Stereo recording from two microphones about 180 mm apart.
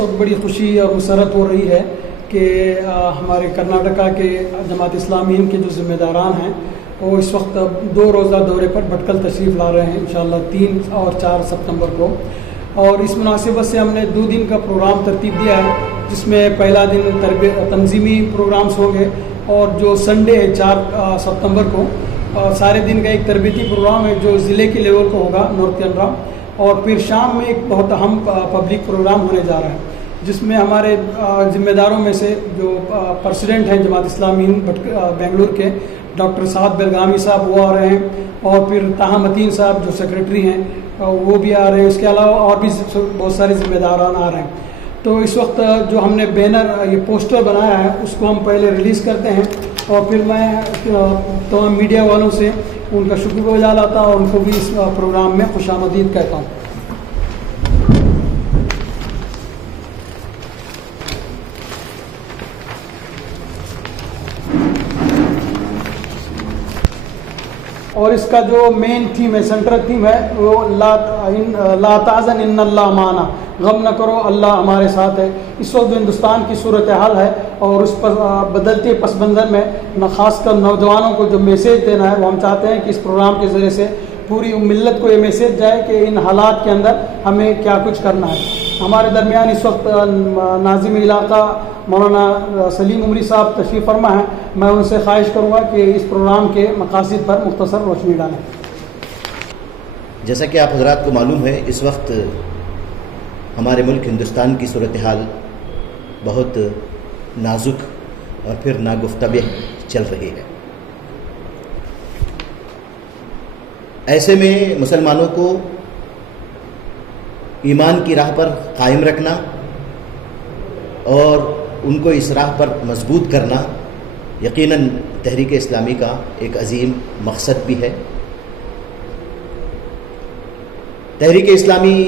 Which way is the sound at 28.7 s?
50° left (ahead or behind).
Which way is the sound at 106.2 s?
45° left (ahead or behind).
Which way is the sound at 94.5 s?
5° left (ahead or behind).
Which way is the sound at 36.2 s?
50° left (ahead or behind).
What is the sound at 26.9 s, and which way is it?
A man's voice, 50° left (ahead or behind).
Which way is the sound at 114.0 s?
55° left (ahead or behind).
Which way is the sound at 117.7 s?
50° left (ahead or behind).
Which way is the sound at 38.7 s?
50° left (ahead or behind).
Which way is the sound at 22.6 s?
50° left (ahead or behind).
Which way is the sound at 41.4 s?
50° left (ahead or behind).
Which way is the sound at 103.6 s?
50° left (ahead or behind).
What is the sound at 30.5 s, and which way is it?
A man's voice, 50° left (ahead or behind).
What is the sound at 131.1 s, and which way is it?
Speech, 55° left (ahead or behind).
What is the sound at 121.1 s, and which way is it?
Speech, 50° left (ahead or behind).